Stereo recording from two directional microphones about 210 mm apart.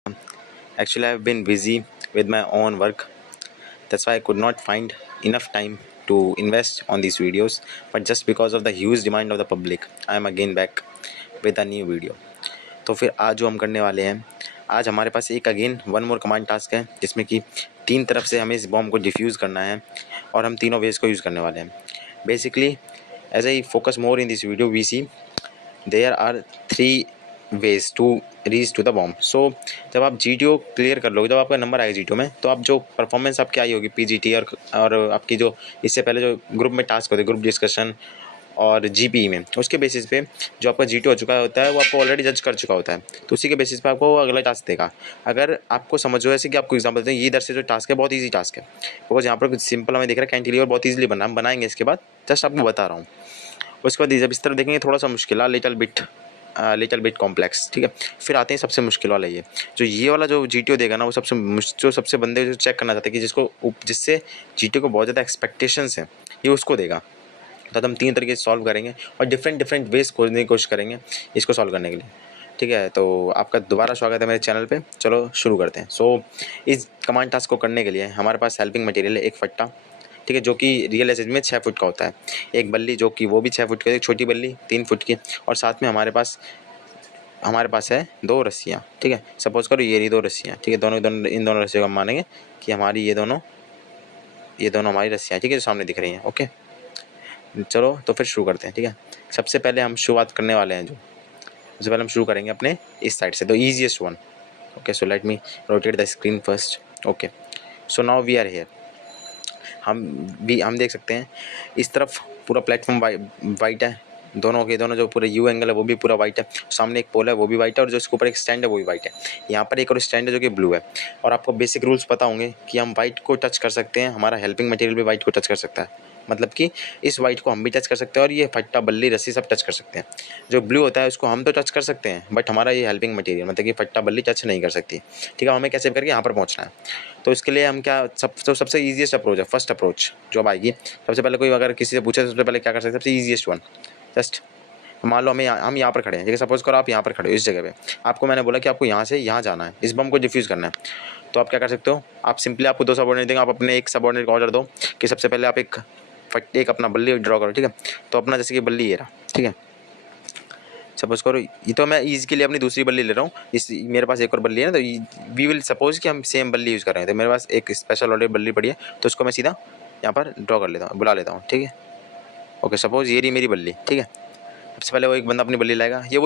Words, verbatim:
Actually, I've been busy with my own work. That's why I could not find enough time to invest on these videos. But just because of the huge demand of the public, I am again back with a new video. तो फिर आज जो हम करने वाले हैं, आज हमारे पास एक again one more command task है, जिसमें कि तीन तरफ से हमें इस बॉम्ब को डिफ्यूज़ करना है और हम तीनों वेज को यूज़ करने वाले हैं. Basically as I focus more in this video, we C there are three ways to reach to the bomb. सो जब आप जी टी ओ क्लियर कर लोगे, जब आपका नंबर आएगा जी टी ओ में, तो आप जो परफॉर्मेंस आपकी आई होगी पी जी टी और और आपकी जो इससे पहले जो ग्रुप में टास्क होते हैं, ग्रुप डिस्कशन और जी पी ई में, उसके बेसिस पे जो आपका जी टी ओ हो चुका होता है वो आपको ऑलरेडी जज कर चुका होता है. तो उसी के बेसिस पे आपको अगला टास्क देगा. अगर आपको समझो, ऐसे कि आपको एग्जाम्पल देते हैं, ये इधर से जो टास्क है बहुत ईजी टास्क है, बिकॉज यहाँ पर सिंपल हमें दिख रहा है कैंटिलीवर बहुत ईजिली बना, हम बनाएंगे इसके बाद, जस्ट आपको बता रहा हूँ. उसके बाद जब इस तरफ देखेंगे थोड़ा सा मुश्किल है, little bit little bit complex, ठीक है. फिर आते हैं सबसे मुश्किल वाला, ये जो ये वाला जो जी टी ओ देगा ना, वो सबसे जो सबसे बंदे जो चेक करना चाहते हैं कि जिसको जिससे जी टी ओ को बहुत ज़्यादा एक्सपेक्टेशंस हैं, ये उसको देगा. तो हम तीन तरीके से सॉल्व करेंगे और डिफरेंट डिफरेंट वेज खोजने की कोशिश करेंगे इसको सॉल्व करने के लिए, ठीक है. तो आपका दोबारा स्वागत है मेरे चैनल पे. चलो शुरू करते हैं. सो so, इस कमांड टास्क को करने के लिए हमारे पास हेल्पिंग मटेरियल है एक फट्टा, ठीक है, जो कि रियल एसेज में छः फुट का होता है. एक बल्ली जो कि वो भी छः फुट की, एक छोटी बल्ली तीन फुट की, और साथ में हमारे पास हमारे पास है दो रस्सियाँ, ठीक है. सपोज करो ये रही दो रस्सियाँ, ठीक है. दोनों दोनों इन दोनों रस्सियों को हम मानेंगे कि हमारी ये दोनों ये दोनों हमारी रस्सियाँ, ठीक है, जो सामने दिख रही हैं. ओके, चलो तो फिर शुरू करते हैं, ठीक है. सबसे पहले हम शुरुआत करने वाले हैं, जो सबसे पहले हम शुरू करेंगे अपने इस साइड से, तो easiest one. Okay, so let me rotate the screen first. Okay, so now we are here. हम भी हम देख सकते हैं इस तरफ पूरा प्लेटफॉर्म वाइट है, दोनों के दोनों जो पूरे यू एंगल है वो भी पूरा वाइट है. सामने एक पोल है वो भी वाइट है, और जो इसके ऊपर एक स्टैंड है वो भी वाइट है. यहाँ पर एक और स्टैंड है जो कि ब्लू है. और आपको बेसिक रूल्स पता होंगे कि हम वाइट को टच कर सकते हैं, हमारा हेल्पिंग मटेरियल भी वाइट को टच कर सकता है. मतलब कि इस वाइट को हम भी टच कर सकते हैं और ये फट्टा बल्ली रस्सी सब टच कर सकते हैं. जो ब्लू होता है उसको हम तो टच कर सकते हैं, बट हमारा ये हेल्पिंग मटेरियल मतलब कि फट्टा बल्ली टच नहीं कर सकती, ठीक है. हमें कैसे करके यहाँ पर पहुँचना है, तो इसके लिए हम क्या सब तो सबसे ईजीएस्ट अप्रोच है, फर्स्ट अप्रोच जो अब आएगी. सबसे पहले कोई अगर किसी से पूछे तो सबसे पहले क्या कर सकते हैं, सबसे ईजीएस्ट वन, जस्ट मान लो हमें हम यहाँ पर खड़े हैं, ठीक है. सपोज करो आप यहाँ पर खड़े हो इस जगह पे, आपको मैंने बोला कि आपको यहाँ से यहाँ जाना है, इस बम को डिफ्यूज़ करना है. तो आप क्या कर सकते हो, आप सिंपली आपको दो सबऑर्डिनेट देंगे, आप अपने एक सबऑर्डिनेट को ऑर्डर दो कि सबसे पहले आप एक फट एक अपना बल्ली ड्रॉ करो, ठीक है. तो अपना जैसे कि बल्ली ये रहा, ठीक है. सपोज करो ये तो मैं ईज के लिए अपनी दूसरी बल्ली ले रहा हूँ, इस मेरे पास एक और बल्ली है ना, तो वी विल सपोज कि हम सेम बल्ली यूज़ कर रहे हैं. तो मेरे पास एक स्पेशल ऑर्डर बल्ली पड़ी है, तो उसको मैं सीधा यहाँ पर ड्रॉ कर लेता हूँ, बुला लेता हूँ, ठीक है. ओके, सपोज ये रही मेरी बल्ली, ठीक है. सबसे पहले वो एक बंदा अपनी बल्ली लाएगा, ये वो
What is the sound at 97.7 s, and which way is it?
Speech, 50° left (ahead or behind).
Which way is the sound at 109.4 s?
55° left (ahead or behind).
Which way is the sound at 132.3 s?
50° left (ahead or behind).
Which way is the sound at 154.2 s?
50° left (ahead or behind).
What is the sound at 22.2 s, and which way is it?
Speech, 50° left (ahead or behind).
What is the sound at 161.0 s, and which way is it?
Speech, 50° left (ahead or behind).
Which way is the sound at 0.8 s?
50° left (ahead or behind).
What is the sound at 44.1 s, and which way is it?
Speech, 45° left (ahead or behind).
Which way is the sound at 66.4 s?
55° left (ahead or behind).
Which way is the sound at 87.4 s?
50° left (ahead or behind).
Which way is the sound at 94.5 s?
50° left (ahead or behind).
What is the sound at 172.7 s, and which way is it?
Speech, 50° left (ahead or behind).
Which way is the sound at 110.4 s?
50° left (ahead or behind).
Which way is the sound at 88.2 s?
50° left (ahead or behind).